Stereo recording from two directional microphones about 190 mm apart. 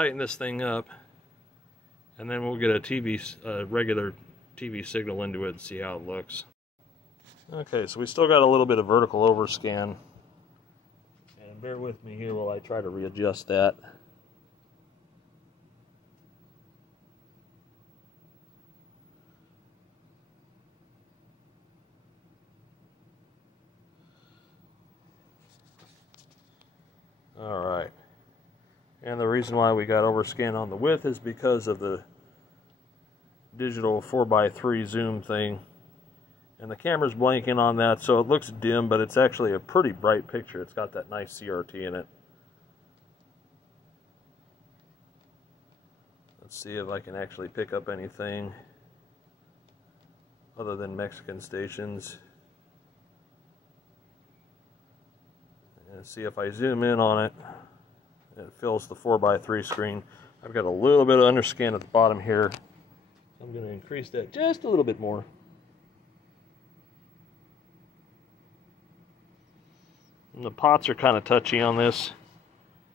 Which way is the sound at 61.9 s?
25° left (ahead or behind).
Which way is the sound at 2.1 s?
5° left (ahead or behind).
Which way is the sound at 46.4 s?
15° left (ahead or behind).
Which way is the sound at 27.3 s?
25° left (ahead or behind).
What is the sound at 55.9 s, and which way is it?
Speech, 15° left (ahead or behind).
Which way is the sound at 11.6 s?
35° left (ahead or behind).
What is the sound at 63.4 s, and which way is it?
Speech, 30° left (ahead or behind).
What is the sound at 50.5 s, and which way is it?
Speech, 15° left (ahead or behind).